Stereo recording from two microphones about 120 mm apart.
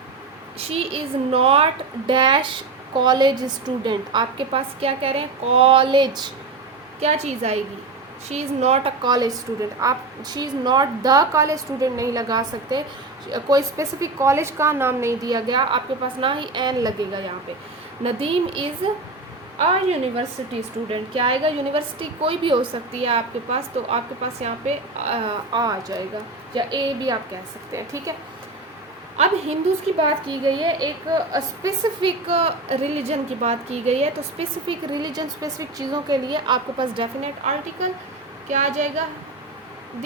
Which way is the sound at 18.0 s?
50° right (ahead or behind).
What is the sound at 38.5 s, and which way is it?
A woman's voice, 90° right.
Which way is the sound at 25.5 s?
35° right (ahead or behind).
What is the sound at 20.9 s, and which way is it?
A woman's voice, 45° right (ahead or behind).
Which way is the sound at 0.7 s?
50° right (ahead or behind).